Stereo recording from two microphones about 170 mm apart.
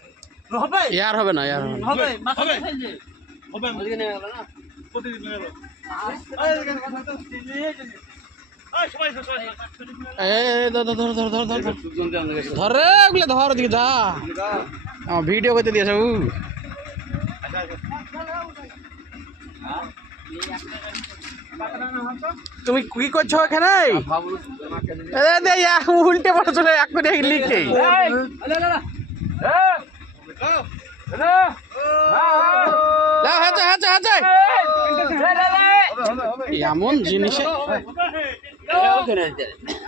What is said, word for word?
হবে यार হবে না यार হবে হবে হবে ওদিকে নিয়ে গেল না প্রতিদিন নিয়ে গেল এই এখানে কথা তো নিয়ে যাবে এই সবাই সবাই এই ধর ধর ধর ধর ধর ধর রে বলে ধর ওদিকে যা আ ভিডিও করতে দিয়েছ ও আচ্ছা হ্যাঁ তুমি কি করছো এখানে এ দে ইয়া উল্টে পড়ে চলে এক করে লিখে এই আলে আলে এ লা হাজা হাজা হাজা এমন জিনিস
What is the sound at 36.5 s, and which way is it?
Speech, 20° right (ahead or behind).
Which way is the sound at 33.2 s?
15° right (ahead or behind).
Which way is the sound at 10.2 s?
25° right (ahead or behind).